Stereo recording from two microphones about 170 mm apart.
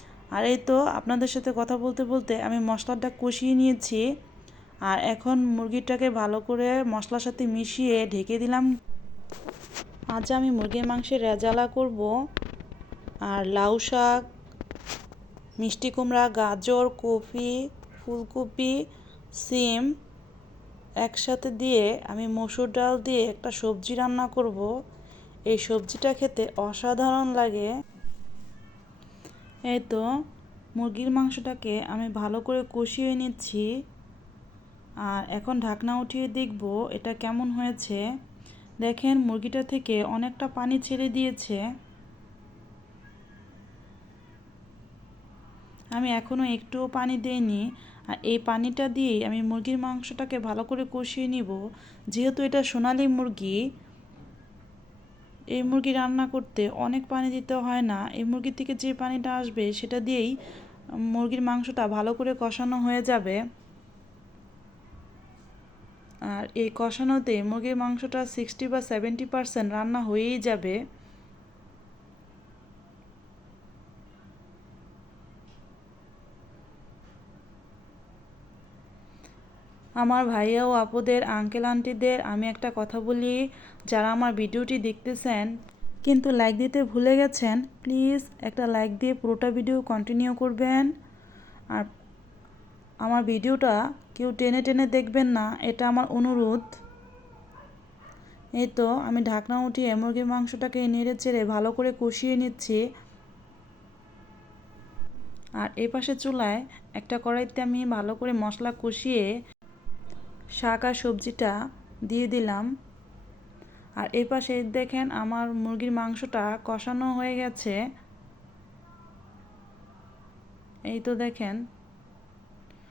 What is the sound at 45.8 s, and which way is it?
A woman's voice, 10° left (ahead or behind).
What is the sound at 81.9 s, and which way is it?
A woman's voice, 10° left (ahead or behind).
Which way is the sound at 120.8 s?
10° left (ahead or behind).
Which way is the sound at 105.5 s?
10° left (ahead or behind).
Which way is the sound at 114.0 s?
15° left (ahead or behind).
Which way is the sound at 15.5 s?
5° left (ahead or behind).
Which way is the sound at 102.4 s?
20° left (ahead or behind).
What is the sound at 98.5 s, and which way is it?
Speech, 20° left (ahead or behind).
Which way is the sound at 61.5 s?
Centre (ahead or behind).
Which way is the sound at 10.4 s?
5° right (ahead or behind).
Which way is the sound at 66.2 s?
5° left (ahead or behind).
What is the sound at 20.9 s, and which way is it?
Speech, 10° left (ahead or behind).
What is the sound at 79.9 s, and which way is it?
Speech, 10° left (ahead or behind).